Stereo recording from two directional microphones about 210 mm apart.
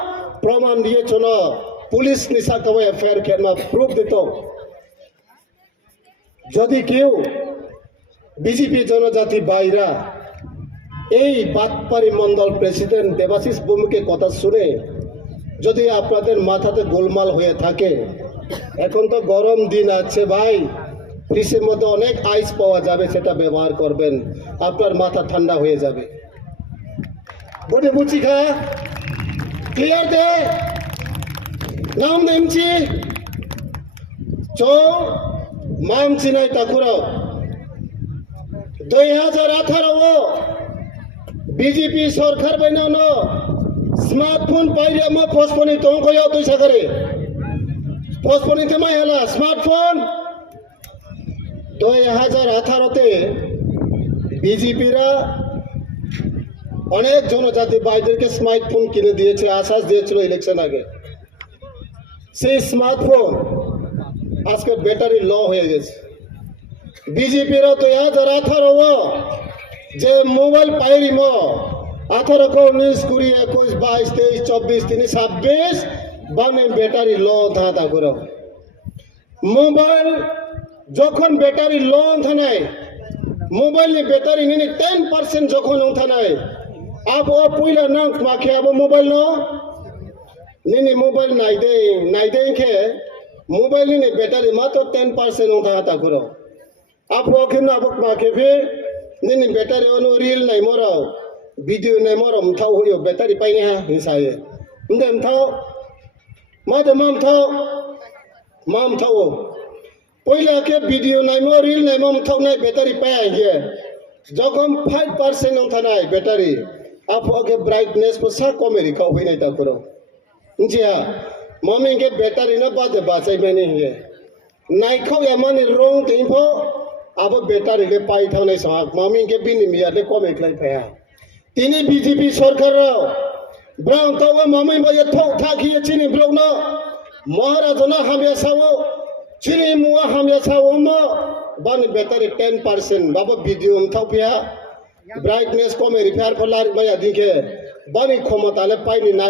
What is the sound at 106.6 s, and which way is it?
A man's voice, 35° right (ahead or behind).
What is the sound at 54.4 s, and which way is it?
A man's voice, 40° right (ahead or behind).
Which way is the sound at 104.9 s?
40° right (ahead or behind).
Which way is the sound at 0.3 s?
35° right (ahead or behind).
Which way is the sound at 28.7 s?
15° left (ahead or behind).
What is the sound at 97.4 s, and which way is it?
A man's voice, 35° right (ahead or behind).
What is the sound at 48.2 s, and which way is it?
A man's voice, 40° right (ahead or behind).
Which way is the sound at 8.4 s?
40° right (ahead or behind).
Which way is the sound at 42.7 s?
40° right (ahead or behind).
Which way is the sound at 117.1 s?
35° right (ahead or behind).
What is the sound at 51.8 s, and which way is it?
A man's voice, 40° right (ahead or behind).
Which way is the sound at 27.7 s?
40° right (ahead or behind).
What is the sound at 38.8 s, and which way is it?
Speech, 35° right (ahead or behind).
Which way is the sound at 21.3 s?
40° right (ahead or behind).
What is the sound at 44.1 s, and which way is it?
A man's voice, 40° right (ahead or behind).